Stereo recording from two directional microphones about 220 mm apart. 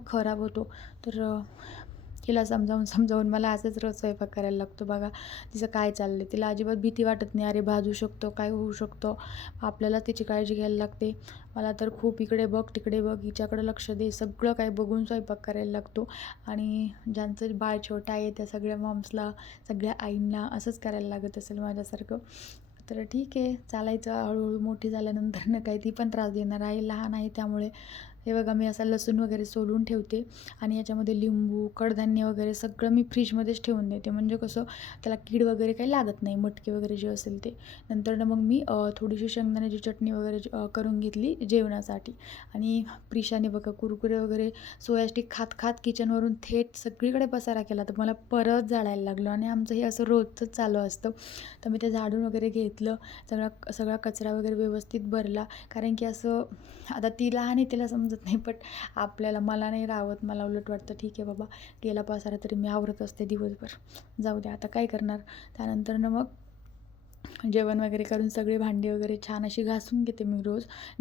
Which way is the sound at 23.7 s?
30° left (ahead or behind).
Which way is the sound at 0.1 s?
30° left (ahead or behind).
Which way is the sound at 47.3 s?
35° left (ahead or behind).